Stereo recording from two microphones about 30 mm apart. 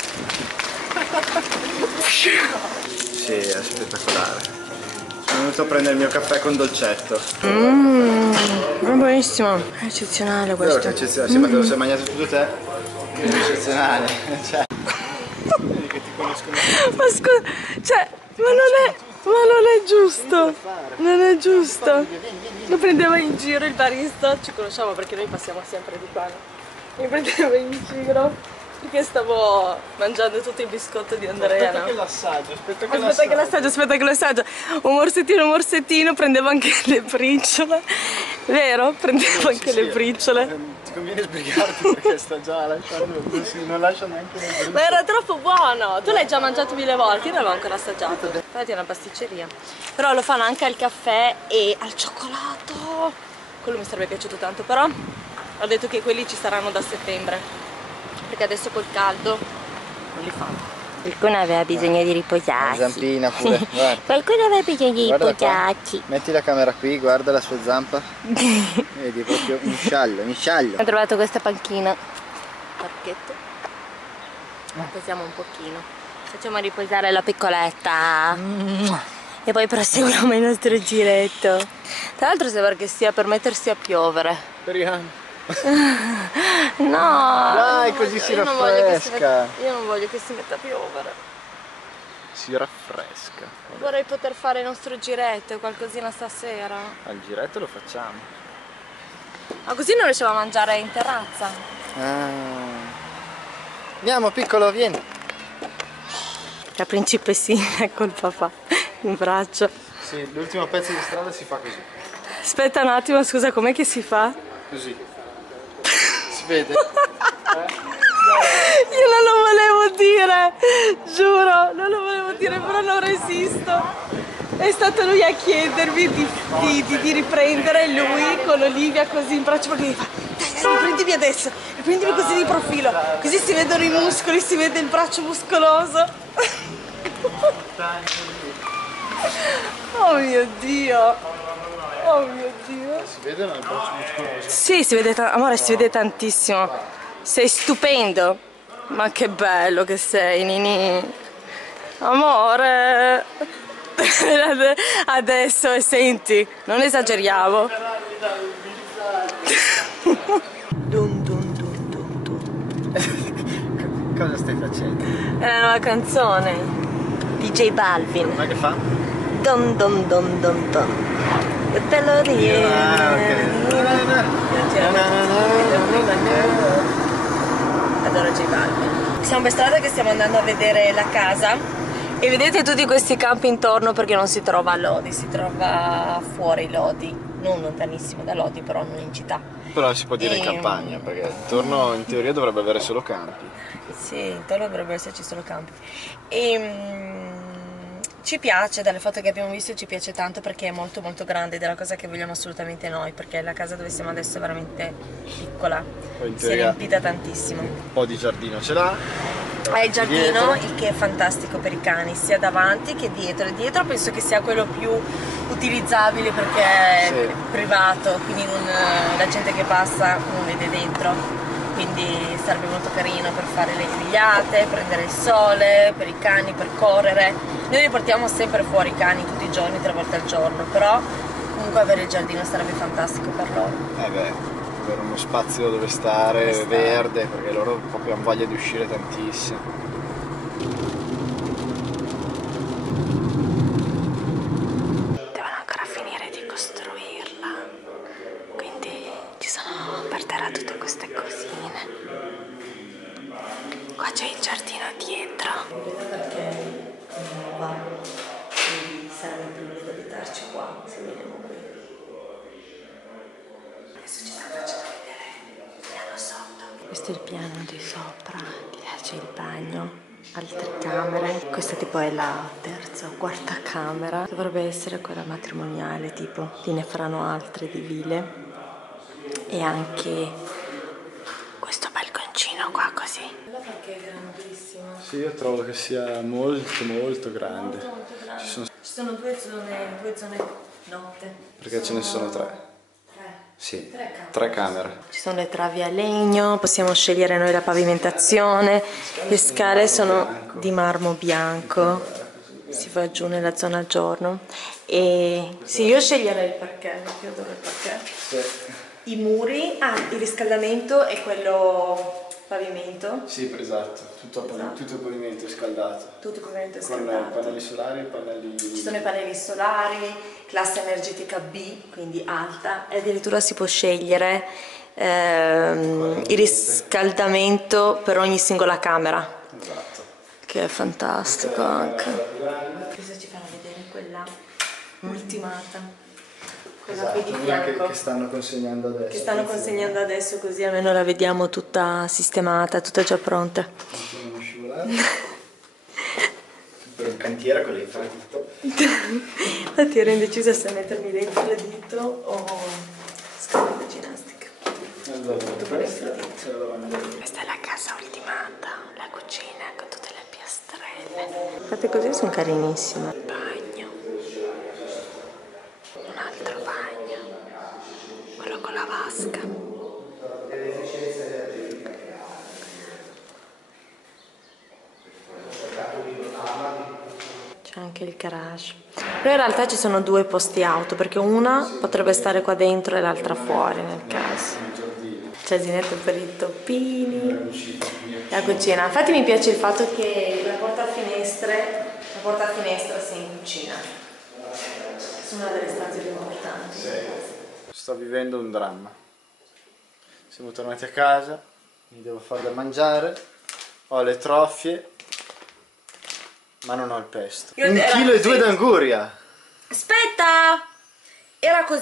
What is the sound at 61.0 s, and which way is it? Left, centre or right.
Speech, right.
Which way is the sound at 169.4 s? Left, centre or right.
Centre.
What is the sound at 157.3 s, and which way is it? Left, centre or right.
Speech, centre.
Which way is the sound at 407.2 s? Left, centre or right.
Centre.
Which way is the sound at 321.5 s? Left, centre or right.
Centre.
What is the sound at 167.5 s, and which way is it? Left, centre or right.
Speech, centre.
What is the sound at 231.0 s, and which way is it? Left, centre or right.
Vehicle, centre.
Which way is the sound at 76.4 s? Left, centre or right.
Centre.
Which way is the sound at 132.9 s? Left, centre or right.
Right.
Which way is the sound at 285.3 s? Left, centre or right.
Right.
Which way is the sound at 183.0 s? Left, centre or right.
Centre.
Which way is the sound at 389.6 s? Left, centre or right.
Right.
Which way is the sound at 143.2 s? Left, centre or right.
Right.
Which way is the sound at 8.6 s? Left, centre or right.
Right.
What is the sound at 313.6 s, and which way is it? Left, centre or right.
Speech, right.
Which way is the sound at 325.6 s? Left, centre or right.
Centre.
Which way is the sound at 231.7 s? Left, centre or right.
Right.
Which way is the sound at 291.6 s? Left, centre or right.
Centre.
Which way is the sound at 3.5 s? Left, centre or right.
Right.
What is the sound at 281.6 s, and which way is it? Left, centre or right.
Whispering, centre.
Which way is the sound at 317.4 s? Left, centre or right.
Right.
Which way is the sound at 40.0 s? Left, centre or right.
Centre.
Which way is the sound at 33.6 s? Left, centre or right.
Centre.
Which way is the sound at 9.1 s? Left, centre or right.
Centre.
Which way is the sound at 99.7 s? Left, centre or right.
Centre.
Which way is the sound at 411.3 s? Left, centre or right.
Right.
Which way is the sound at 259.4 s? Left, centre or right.
Right.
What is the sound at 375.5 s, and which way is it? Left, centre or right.
Drawer open or close, right.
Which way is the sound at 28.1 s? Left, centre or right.
Right.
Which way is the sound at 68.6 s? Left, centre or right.
Centre.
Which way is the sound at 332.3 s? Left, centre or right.
Right.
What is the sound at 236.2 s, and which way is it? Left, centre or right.
Speech, right.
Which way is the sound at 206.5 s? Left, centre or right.
Right.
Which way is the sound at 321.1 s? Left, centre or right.
Centre.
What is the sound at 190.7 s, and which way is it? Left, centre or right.
Speech, centre.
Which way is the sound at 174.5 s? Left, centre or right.
Right.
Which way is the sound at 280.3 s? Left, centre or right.
Right.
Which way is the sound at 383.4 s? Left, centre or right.
Right.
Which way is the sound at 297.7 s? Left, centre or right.
Centre.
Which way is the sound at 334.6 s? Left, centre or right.
Centre.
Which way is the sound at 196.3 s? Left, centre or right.
Centre.